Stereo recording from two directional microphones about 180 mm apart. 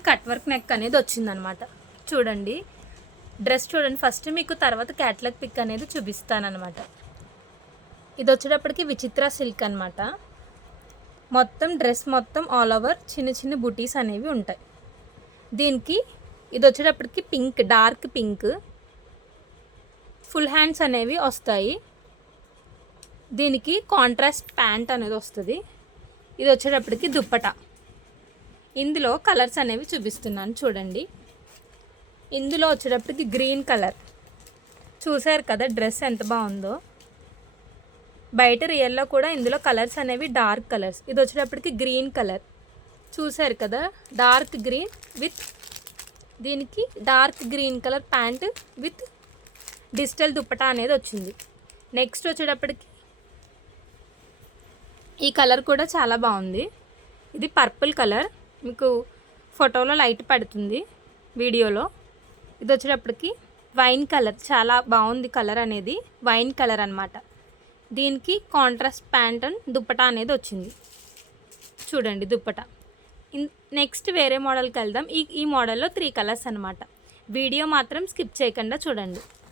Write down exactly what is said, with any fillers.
Cut work neck అనేది వచ్చిందనమాట. చూడండి డ్రెస్ చూడండి. ఫస్ట్ మీకు తర్వాత క్యాట్లాగ్ పిక్ అనేది చూపిస్తానమాట. ఇది వచ్చేటప్పటికి విచిత్ర సిల్క్ అనమాట. మొత్తం డ్రెస్ మొత్తం ఆల్ ఓవర్ చిన్న చిన్న బుటీస్ అనేవి ఉంటాయి. దీనికి ఇది వచ్చేటప్పటికి pink, dark pink, full hands అనేవి వస్తాయి. దీనికి కాంట్రాస్ట్ ప్యాంట్ అనేది వస్తుంది. ఇది వచ్చేటప్పటికి దుప్పట. ఇందులో కలర్స్ అనేవి చూపిస్తున్నాను చూడండి. ఇందులో వచ్చేటప్పటికి గ్రీన్ కలర్ చూసారు కదా, డ్రెస్ ఎంత బాగుందో. బయట రియల్లో కూడా ఇందులో కలర్స్ అనేవి డార్క్ కలర్స్. ఇది వచ్చేటప్పటికి గ్రీన్ కలర్ చూసారు కదా, డార్క్ గ్రీన్ విత్ దీనికి dark green colour pant with digital dupatta అనేది వచ్చింది. నెక్స్ట్ వచ్చేటప్పటికి ఈ కలర్ కూడా చాలా బాగుంది. ఇది పర్పుల్ కలర్, మీకు ఫోటోలో లైట్ పడుతుంది వీడియోలో. ఇది వచ్చేటప్పటికి వైన్ కలర్, చాలా బాగుంది కలర్ అనేది, వైన్ కలర్ అనమాట. దీనికి కాంట్రాస్ట్ ప్యాంట్ అండ్ దుప్పటా అనేది వచ్చింది చూడండి దుప్పటా. నెక్స్ట్ వేరే మోడల్కి వెళ్దాం. ఈ ఈ మోడల్లో త్రీ కలర్స్ అనమాట. వీడియో మాత్రం స్కిప్ చేయకుండా చూడండి.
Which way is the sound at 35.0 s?
15° right (ahead or behind).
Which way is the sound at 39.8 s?
10° right (ahead or behind).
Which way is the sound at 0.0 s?
10° right (ahead or behind).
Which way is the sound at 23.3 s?
15° right (ahead or behind).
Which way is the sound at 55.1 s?
25° right (ahead or behind).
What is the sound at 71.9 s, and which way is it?
A woman's voice, 10° right (ahead or behind).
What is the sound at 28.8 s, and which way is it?
A woman's voice, 15° right (ahead or behind).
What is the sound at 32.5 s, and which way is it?
A woman's voice, 15° right (ahead or behind).